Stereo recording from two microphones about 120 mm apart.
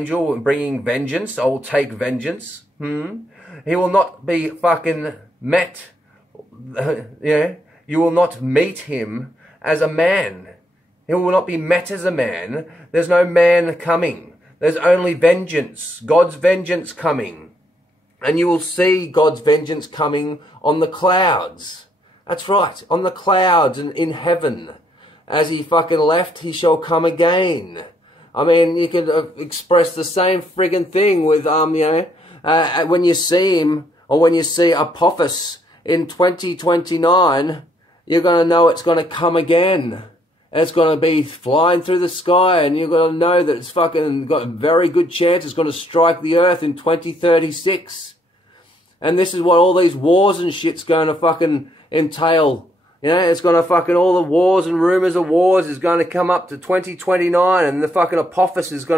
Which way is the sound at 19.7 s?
40° left (ahead or behind).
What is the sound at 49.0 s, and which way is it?
Speech, 40° left (ahead or behind).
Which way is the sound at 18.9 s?
30° left (ahead or behind).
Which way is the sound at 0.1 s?
5° right (ahead or behind).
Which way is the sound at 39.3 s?
45° left (ahead or behind).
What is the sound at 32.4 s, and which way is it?
Speech, 40° left (ahead or behind).